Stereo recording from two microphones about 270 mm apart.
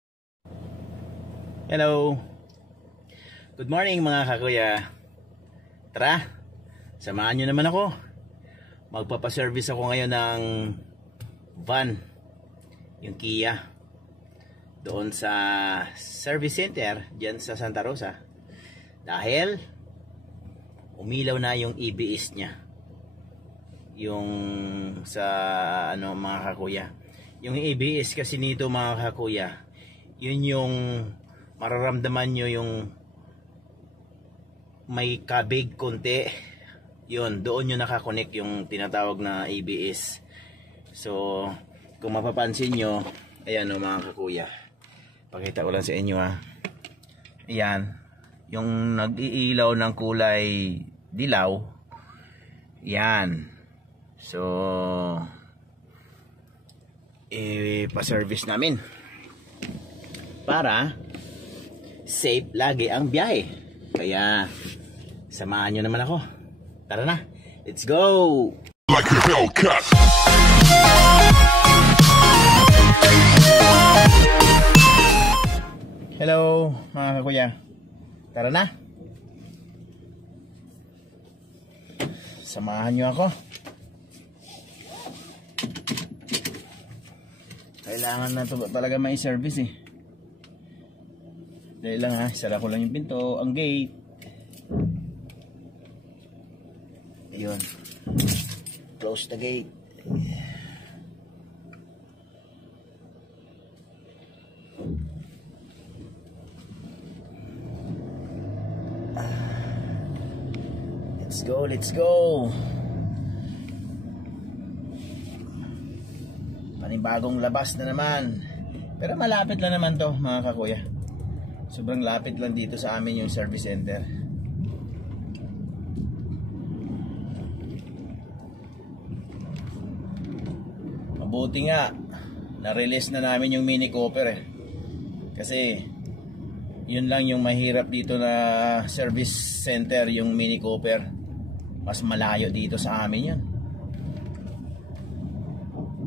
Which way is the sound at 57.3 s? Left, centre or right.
Right.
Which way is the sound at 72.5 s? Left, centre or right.
Centre.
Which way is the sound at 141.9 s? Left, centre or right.
Centre.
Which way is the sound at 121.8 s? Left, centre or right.
Centre.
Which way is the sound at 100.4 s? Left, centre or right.
Centre.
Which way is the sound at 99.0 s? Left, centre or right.
Centre.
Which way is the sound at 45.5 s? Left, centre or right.
Right.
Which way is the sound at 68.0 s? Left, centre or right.
Centre.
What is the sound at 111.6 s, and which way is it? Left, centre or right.
Speech, centre.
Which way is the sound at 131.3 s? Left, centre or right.
Centre.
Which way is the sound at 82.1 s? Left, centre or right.
Centre.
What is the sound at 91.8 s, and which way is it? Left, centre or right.
Speech, centre.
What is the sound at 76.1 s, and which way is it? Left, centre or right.
Speech, centre.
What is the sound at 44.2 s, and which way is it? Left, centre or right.
Speech, centre.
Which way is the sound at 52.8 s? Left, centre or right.
Centre.